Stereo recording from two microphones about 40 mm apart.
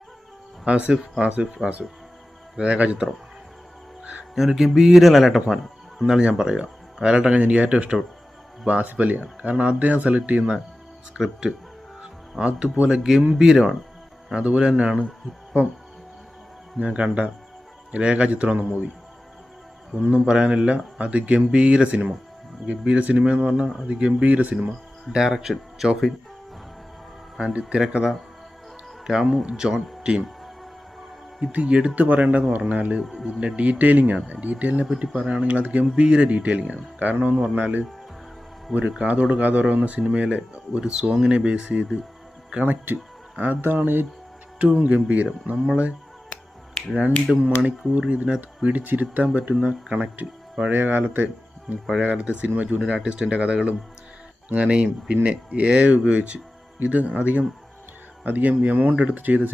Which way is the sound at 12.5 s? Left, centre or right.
Right.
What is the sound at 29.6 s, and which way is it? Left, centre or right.
Speech, centre.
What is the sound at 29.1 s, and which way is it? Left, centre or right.
A man's voice, centre.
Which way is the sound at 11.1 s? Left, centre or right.
Centre.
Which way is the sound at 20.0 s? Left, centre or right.
Right.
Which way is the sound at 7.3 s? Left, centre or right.
Right.